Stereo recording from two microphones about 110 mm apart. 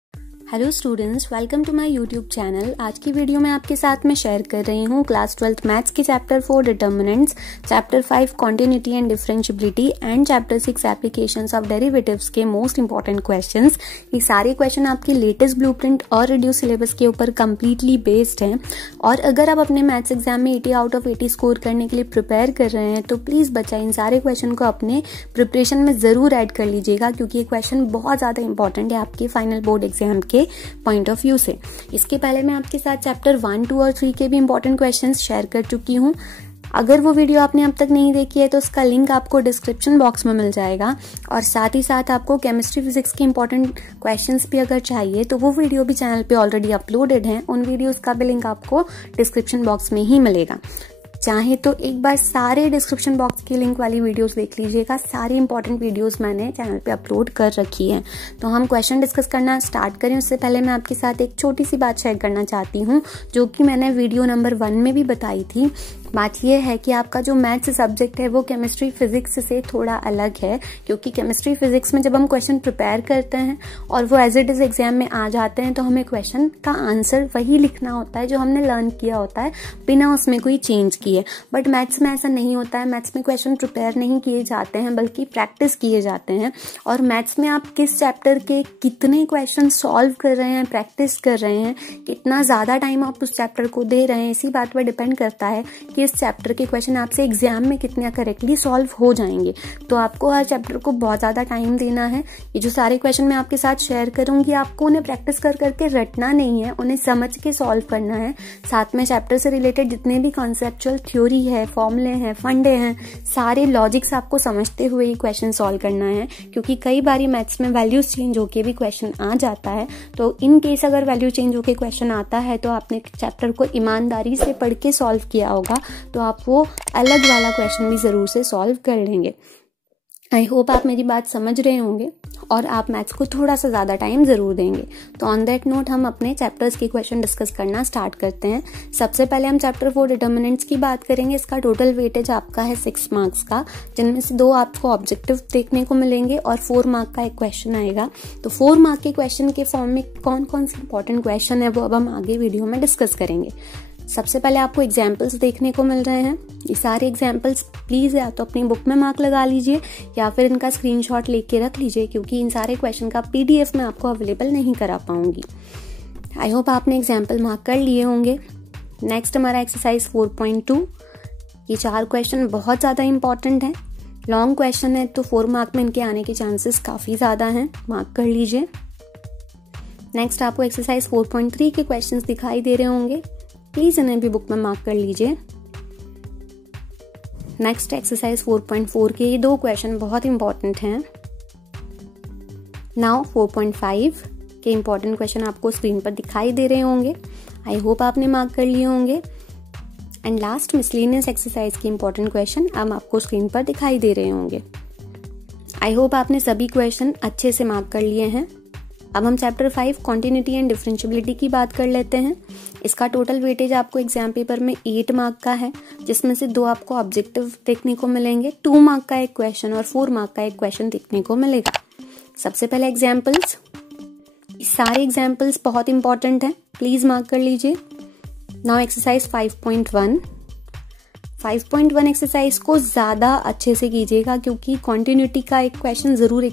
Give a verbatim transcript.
Hello students, welcome to my YouTube channel. आज की video में आपके साथ में शेयर कर रही हूँ क्लास ट्वेल्थ मैथ्स के chapter four determinants, chapter five continuity and differentiability and chapter six applications of derivatives के मोस्ट इंपॉर्टेंट क्वेश्चंस। ये सारे क्वेश्चन आपके लेटेस्ट ब्लूप्रिंट और रिड्यूस सिलेबस के ऊपर कम्प्लीटली बेस्ड हैं। और अगर आप अपने मैथ्स एग्जाम में eighty out of eighty score करने के लिए प्रिपेयर कर रहे हैं तो प्लीज़ बच्चा इन सारे क्वेश्चन को अपने प्रिपरेशन में ज़रूर ऐड कर लीजिएगा, क्योंकि ये क्वेश्चन बहुत ज़्यादा इंपॉर्टेंट है आपके फाइनल बोर्ड एग्जाम के पॉइंट ऑफ व्यू से। इसके पहले मैं आपके साथ चैप्टर वन टू और थ्री के भी इंपॉर्टेंट क्वेश्चंस शेयर कर चुकी हूँ। अगर वो वीडियो आपने अब तक नहीं देखी है तो उसका लिंक आपको डिस्क्रिप्शन बॉक्स में मिल जाएगा। और साथ ही साथ आपको केमिस्ट्री फिजिक्स के इंपॉर्टेंट क्वेश्चंस भी अगर चाहिए तो वो वीडियो भी चैनल पे ऑलरेडी अपलोडेड हैं। उन वीडियोस का भी लिंक आपको डिस्क्रिप्शन बॉक्स में ही मिलेगा। चाहे तो एक बार सारे डिस्क्रिप्शन बॉक्स की लिंक वाली वीडियोस देख लीजिएगा। सारी इंपॉर्टेंट वीडियोस मैंने चैनल पे अपलोड कर रखी है। तो हम क्वेश्चन डिस्कस करना स्टार्ट करें उससे पहले मैं आपके साथ एक छोटी सी बात शेयर करना चाहती हूँ, जो कि मैंने वीडियो नंबर वन में भी बताई थी। बात यह है कि आपका जो मैथ्स सब्जेक्ट है वो केमिस्ट्री फिजिक्स से थोड़ा अलग है, क्योंकि केमिस्ट्री फिजिक्स में जब हम क्वेश्चन प्रिपेयर करते हैं और वो एज इट इज एग्जाम में आ जाते हैं तो हमें क्वेश्चन का आंसर वही लिखना होता है जो हमने लर्न किया होता है, बिना उसमें कोई चेंज किए। बट मैथ्स में ऐसा नहीं होता है। मैथ्स में क्वेश्चन प्रिपेयर नहीं किए जाते हैं बल्कि प्रैक्टिस किए जाते हैं। और मैथ्स में आप किस चैप्टर के कितने क्वेश्चन सॉल्व कर रहे हैं, प्रैक्टिस कर रहे हैं, कितना ज़्यादा टाइम आप उस चैप्टर को दे रहे हैं, इसी बात पर डिपेंड करता है कि इस चैप्टर के क्वेश्चन आपसे एग्जाम में कितने करेक्टली सॉल्व हो जाएंगे। तो आपको हर चैप्टर को बहुत ज़्यादा टाइम देना है। ये जो सारे क्वेश्चन मैं आपके साथ शेयर करूंगी, आपको उन्हें प्रैक्टिस कर करके रटना नहीं है, उन्हें समझ के सॉल्व करना है। साथ में चैप्टर से रिलेटेड जितने भी कॉन्सेप्चुअल थ्योरी है, फॉर्मूले हैं, फंडे हैं, सारे लॉजिक्स आपको समझते हुए ही क्वेश्चन सॉल्व करना है। क्योंकि कई बार मैथ्स में वैल्यूज चेंज होके भी क्वेश्चन आ जाता है। तो इन केस अगर वैल्यू चेंज होके क्वेश्चन आता है तो आपने चैप्टर को ईमानदारी से पढ़ के सॉल्व किया होगा, तो आप वो अलग वाला क्वेश्चन भी जरूर से सॉल्व कर लेंगे। आई होप आप मेरी बात समझ रहे होंगे और आप मैथ्स को थोड़ा सा ज़्यादा टाइम ज़रूर देंगे। तो ऑन दैट नोट हम अपने चैप्टर्स के क्वेश्चन डिस्कस करना स्टार्ट करते हैं। सबसे पहले हम चैप्टर फोर डिटर्मिनेंट्स की बात करेंगे। इसका टोटल वेटेज आपका है सिक्स मार्क्स का, जिनमें से दो आपको ऑब्जेक्टिव देखने को मिलेंगे और फोर मार्क का एक क्वेश्चन आएगा। तो फोर मार्क के क्वेश्चन के फॉर्म में कौन कौन से इंपॉर्टेंट क्वेश्चन है वो अब हम आगे वीडियो में डिस्कस करेंगे। सबसे पहले आपको एग्जाम्पल्स देखने को मिल रहे हैं। ये सारे एग्जाम्पल्स प्लीज़ या तो अपनी बुक में मार्क लगा लीजिए या फिर इनका स्क्रीनशॉट लेके रख लीजिए, क्योंकि इन सारे क्वेश्चन का पीडीएफ में आपको अवेलेबल नहीं करा पाऊंगी। आई होप आपने एग्जाम्पल मार्क कर लिए होंगे। नेक्स्ट हमारा एक्सरसाइज फोर पॉइंट टू। ये चार क्वेश्चन बहुत ज़्यादा इंपॉर्टेंट है, लॉन्ग क्वेश्चन है, तो फोर मार्क में इनके आने के चांसेस काफ़ी ज़्यादा हैं। मार्क कर लीजिए। नेक्स्ट आपको एक्सरसाइज फोर पॉइंट थ्री के क्वेश्चन दिखाई दे रहे होंगे, प्लीज इन्हें भी बुक में मार्क कर लीजिए। Next exercise four point four के ये दो क्वेश्चन बहुत इंपॉर्टेंट हैं। नाउ फोर पॉइंट फाइव के इंपॉर्टेंट क्वेश्चन आपको स्क्रीन पर दिखाई दे रहे होंगे। आई होप आपने मार्क कर लिए होंगे। एंड लास्ट मिसलेनियस एक्सरसाइज के इंपॉर्टेंट क्वेश्चन अब आपको स्क्रीन पर दिखाई दे रहे होंगे। आई होप आपने सभी क्वेश्चन अच्छे से मार्क कर लिए हैं। अब हम chapter five continuity and differentiability की बात कर लेते हैं। इसका टोटल वेटेज आपको एग्जाम पेपर में एट मार्क का है, जिसमें से दो आपको ऑब्जेक्टिव देखने को मिलेंगे, टू मार्क का एक क्वेश्चन और फोर मार्क का एक क्वेश्चन देखने को मिलेगा। सबसे पहले एग्जाम्पल्स। सारे एग्जाम्पल्स बहुत इंपॉर्टेंट हैं, प्लीज मार्क कर लीजिए। Now exercise five point one. Five point one exercise को ज्यादा अच्छे से कीजिएगा, क्योंकि कॉन्टिन्यूटी का एक क्वेश्चन जरूर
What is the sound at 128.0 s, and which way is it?
Speech, 40° left (ahead or behind).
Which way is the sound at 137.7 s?
30° left (ahead or behind).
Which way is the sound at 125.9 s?
25° left (ahead or behind).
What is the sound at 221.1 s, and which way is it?
Speech, 30° left (ahead or behind).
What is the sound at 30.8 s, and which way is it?
A woman's voice, 40° left (ahead or behind).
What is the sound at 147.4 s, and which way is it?
Speech, 55° left (ahead or behind).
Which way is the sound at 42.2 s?
20° left (ahead or behind).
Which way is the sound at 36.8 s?
25° left (ahead or behind).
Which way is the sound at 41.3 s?
30° left (ahead or behind).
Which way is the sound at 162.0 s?
5° left (ahead or behind).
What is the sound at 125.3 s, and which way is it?
A woman's voice, 40° left (ahead or behind).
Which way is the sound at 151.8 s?
35° left (ahead or behind).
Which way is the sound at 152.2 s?
30° left (ahead or behind).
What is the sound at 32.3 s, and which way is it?
Speech, 85° left.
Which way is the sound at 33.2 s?
40° left (ahead or behind).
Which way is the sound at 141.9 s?
25° left (ahead or behind).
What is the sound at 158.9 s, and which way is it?
Speech, 5° left (ahead or behind).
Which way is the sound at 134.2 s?
20° left (ahead or behind).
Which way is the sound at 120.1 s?
5° left (ahead or behind).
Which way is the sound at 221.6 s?
Centre (ahead or behind).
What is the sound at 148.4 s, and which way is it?
A woman's voice, 35° left (ahead or behind).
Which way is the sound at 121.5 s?
30° left (ahead or behind).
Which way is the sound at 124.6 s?
30° left (ahead or behind).